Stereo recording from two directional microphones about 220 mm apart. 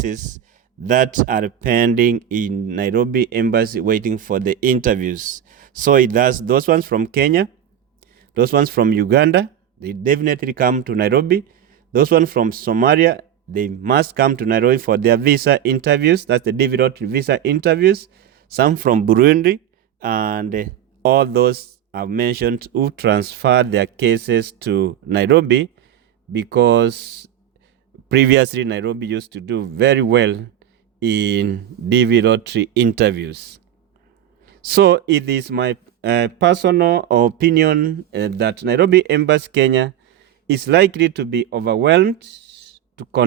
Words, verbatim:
artists that are pending in Nairobi embassy waiting for the interviews. So it does those ones from Kenya, those ones from Uganda, they definitely come to Nairobi. Those ones from Somalia, they must come to Nairobi for their visa interviews. That's the D V lottery visa interviews. Some from Burundi, and uh, all those I've mentioned who transferred their cases to Nairobi, because previously Nairobi used to do very well in D V lottery interviews. So it is my uh, personal opinion uh, that Nairobi Embassy Kenya is likely to be overwhelmed to con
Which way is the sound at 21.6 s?
45° right (ahead or behind).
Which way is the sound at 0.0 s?
35° right (ahead or behind).